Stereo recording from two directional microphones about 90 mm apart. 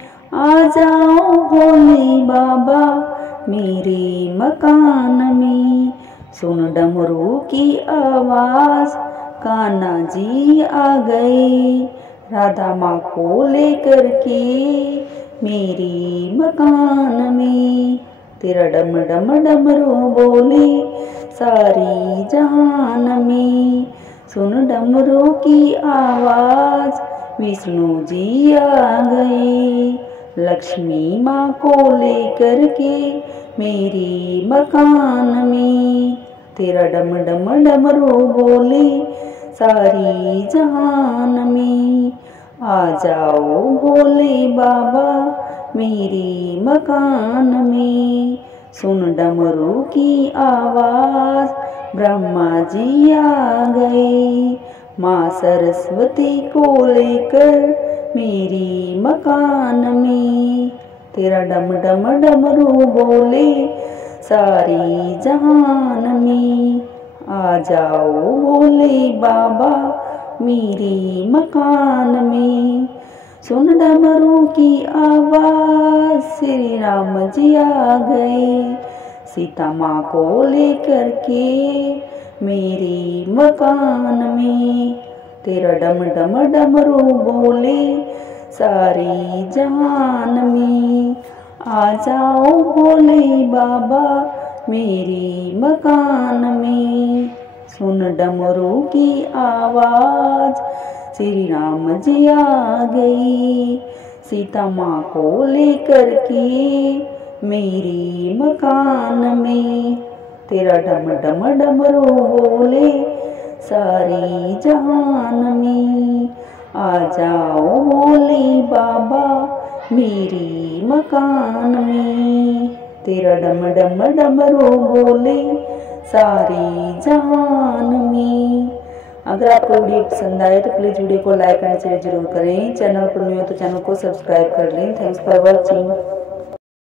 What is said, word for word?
आ जाओ भोले बाबा मेरे मकान में, सुन डमरू की आवाज़ कान्हा जी आ गए, राधा माँ को लेकर के मेरी मकान में। तेरा डम डम डमरू बोले सारी जहान में, सुन डमरू की आवाज़ विष्णु जी आ गए, लक्ष्मी माँ को लेकर के मेरी मकान में। तेरा डम डम डमरू बोले सारी जहान में, आ जाओ भोले बाबा मेरी मकान में, सुन डमरू की आवाज़ ब्रह्मा जी आ गए, माँ सरस्वती को लेकर मेरी मकान में। तेरा डम डम डमरू बोले सारी जहान में, आ जाओ भोले बाबा मेरी मकान में, सुन डमरू की आवाज़ श्री राम जी आ गए, सीता माँ को लेकर के मेरी मकान में। तेरा डम डम डमरू बोले सारी जहान में, आ जाओ भोले बाबा मेरी मकान में, सुन डमरू की आवाज़ श्री राम जी आ गई, सीता माँ को लेकर के मेरी मकान में। तेरा डम डम डमरू बोले सारी जहान में, आ जाओ भोले बाबा मेरी मकान में। तेरा डम डम डमरू बोले सारी जहान में। अगर आपको वीडियो पसंद आए तो प्लीज़ वीडियो को लाइक एंड शेयर जरूर करें। चैनल पर न्यू हो तो चैनल को सब्सक्राइब कर लें। Thanks for watching.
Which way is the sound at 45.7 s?
35° left (ahead or behind).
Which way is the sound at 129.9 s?
25° left (ahead or behind).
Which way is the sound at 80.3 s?
35° left (ahead or behind).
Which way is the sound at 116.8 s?
30° left (ahead or behind).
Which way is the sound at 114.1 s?
35° left (ahead or behind).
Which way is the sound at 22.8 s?
25° left (ahead or behind).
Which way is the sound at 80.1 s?
20° left (ahead or behind).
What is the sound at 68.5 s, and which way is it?
Mantra, 30° left (ahead or behind).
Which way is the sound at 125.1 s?
30° left (ahead or behind).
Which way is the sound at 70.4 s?
35° left (ahead or behind).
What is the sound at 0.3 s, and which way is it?
Female singing, 30° left (ahead or behind).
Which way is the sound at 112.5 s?
35° left (ahead or behind).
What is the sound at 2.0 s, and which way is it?
Mantra, 35° left (ahead or behind).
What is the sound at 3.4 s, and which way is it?
A woman's voice, 35° left (ahead or behind).